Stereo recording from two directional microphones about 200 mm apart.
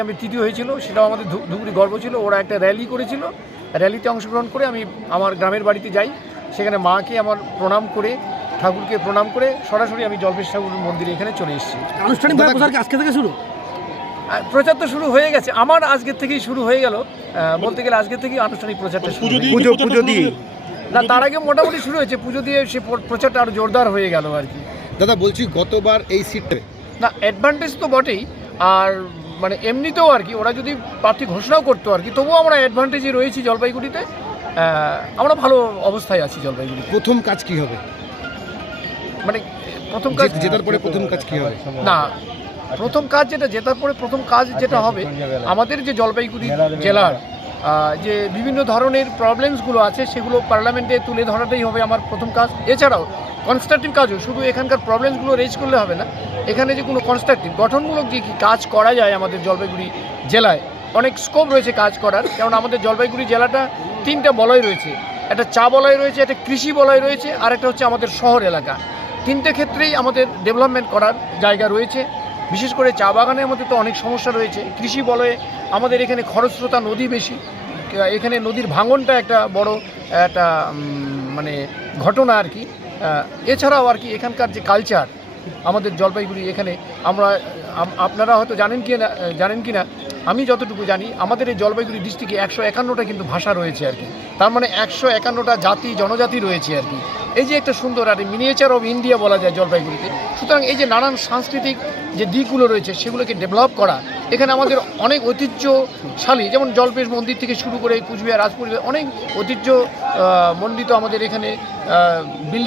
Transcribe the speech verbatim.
আমি তৃতীয় হয়েছিল, সেটাও আমাদের ধুবড়ি গর্ব ছিল। ওরা একটা র্যালি করেছিল, র্যালিতে অংশগ্রহণ করে আমি আমার গ্রামের বাড়িতে যাই, সেখানে মাকে আমার প্রণাম করে, ঠাকুরকে প্রণাম করে সরাসরি আমি জল্পেশ ঠাকুর মন্দিরে এখানে চলে এসেছি। আনুষ্ঠানিকভাবে প্রচার আজকে থেকে শুরু? প্রচার তো শুরু হয়ে গেছে, আমার আজকের থেকেই শুরু হয়ে গেল বলতে গেলে, আজকের থেকেই আনুষ্ঠানিক প্রচারটা শুরু। পুজো পুজো দিয়ে না, তার আগে মোটামুটি শুরু হয়েছে, পুজো দিয়ে সে প্রচারটা আরও জোরদার হয়ে গেল আর কি। দাদা বলছি, গতবার এই সিটে না অ্যাডভান্টেজ তো বটেই, আর মানে এমনিতেও আর কি ওরা যদি প্রার্থী ঘোষণাও করতো আর কি, তবুও আমরা অ্যাডভান্টেজে রয়েছি জলপাইগুড়িতে, আমরা ভালো অবস্থায় আছি জলপাইগুড়ি। প্রথম কাজ কি হবে, মানে প্রথম কাজ জেতার পরে প্রথম কাজ কি হবে? না, প্রথম কাজ যেটা জেতার পরে প্রথম কাজ যেটা হবে, আমাদের যে জলপাইগুড়ি জেলার যে বিভিন্ন ধরনের প্রবলেমসগুলো আছে সেগুলো পার্লামেন্টে তুলে ধরাটাই হবে আমার প্রথম কাজ। এছাড়াও কনস্ট্রাকটিভ কাজও, শুধু এখানকার প্রবলেমসগুলো রেজ করলে হবে না, এখানে যে কোনো কনস্ট্রাকটিভ গঠনমূলক যে কাজ করা যায় আমাদের জলপাইগুড়ি জেলায় অনেক স্কোপ রয়েছে কাজ করার। কারণ আমাদের জলপাইগুড়ি জেলাটা তিনটা বলয় রয়েছে, একটা চা বলয় রয়েছে, একটা কৃষি বলয় রয়েছে, আর একটা হচ্ছে আমাদের শহর এলাকা। তিনটে ক্ষেত্রেই আমাদের ডেভেলপমেন্ট করার জায়গা রয়েছে। বিশেষ করে চা বাগানে আমাদের তো অনেক সমস্যা রয়েছে। কৃষি বলয়ে আমাদের এখানে খরস্রোতা নদী বেশি, এখানে নদীর ভাঙনটা একটা বড় একটা মানে ঘটনা আর কি। এছাড়াও আর কি এখানকার যে কালচার আমাদের জলপাইগুড়ি, এখানে আমরা আপনারা হয়তো জানেন কি না জানেন কি না আমি যতটুকু জানি, আমাদের এই জলপাইগুড়ি ডিস্ট্রিক্টে একশো একান্নটা কিন্তু ভাষা রয়েছে আর কি। তার মানে একশো একান্নটা জাতি জনজাতি রয়েছে আর কি। এই যে একটা সুন্দর আর মিনিয়েচার অফ ইন্ডিয়া বলা যায় জলপাইগুড়িতে। সুতরাং এই যে নানান সাংস্কৃতিক যে দিকগুলো রয়েছে সেগুলোকে ডেভেলপ করা, এখানে আমাদের অনেক ঐতিহ্যশালী, যেমন জলপেশ মন্দির থেকে শুরু করে কুচবিহার রাজপুর অনেক ঐতিহ্য মণ্ডিত আমাদের এখানে বিল্ডিং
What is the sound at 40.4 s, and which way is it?
Speech, 60° left (ahead or behind).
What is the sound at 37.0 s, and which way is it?
Speech, 60° left (ahead or behind).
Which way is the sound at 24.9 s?
60° left (ahead or behind).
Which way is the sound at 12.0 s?
50° right (ahead or behind).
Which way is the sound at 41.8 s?
5° left (ahead or behind).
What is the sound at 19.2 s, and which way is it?
Speech, 35° left (ahead or behind).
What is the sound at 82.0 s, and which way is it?
Speech, 10° left (ahead or behind).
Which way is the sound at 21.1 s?
10° left (ahead or behind).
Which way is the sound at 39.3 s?
5° left (ahead or behind).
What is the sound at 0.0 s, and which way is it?
A man's voice, 5° left (ahead or behind).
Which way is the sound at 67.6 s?
5° left (ahead or behind).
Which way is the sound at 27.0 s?
5° left (ahead or behind).